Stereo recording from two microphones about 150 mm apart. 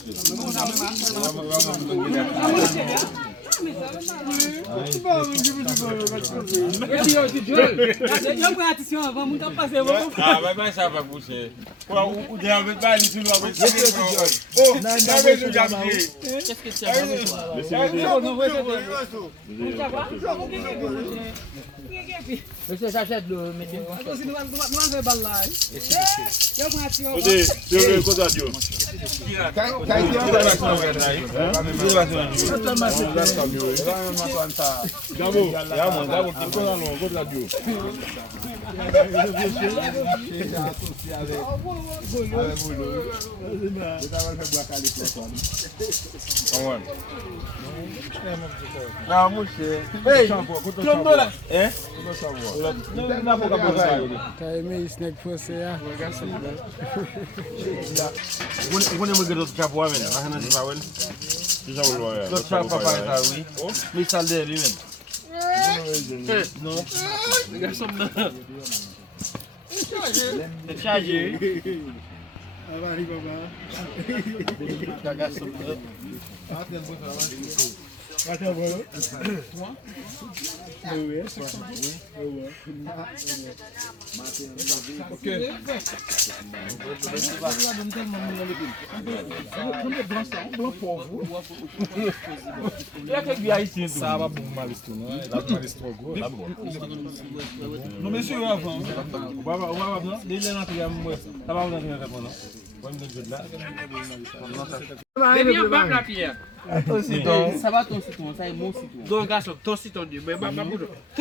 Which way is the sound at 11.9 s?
60° right (ahead or behind).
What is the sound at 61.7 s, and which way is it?
Speech, centre (ahead or behind).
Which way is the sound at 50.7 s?
30° left (ahead or behind).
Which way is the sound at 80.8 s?
45° left (ahead or behind).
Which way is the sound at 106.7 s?
20° right (ahead or behind).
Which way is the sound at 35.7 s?
10° left (ahead or behind).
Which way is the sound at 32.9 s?
40° left (ahead or behind).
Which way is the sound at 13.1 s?
45° right (ahead or behind).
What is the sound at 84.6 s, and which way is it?
Speech, 55° left (ahead or behind).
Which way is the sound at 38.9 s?
50° left (ahead or behind).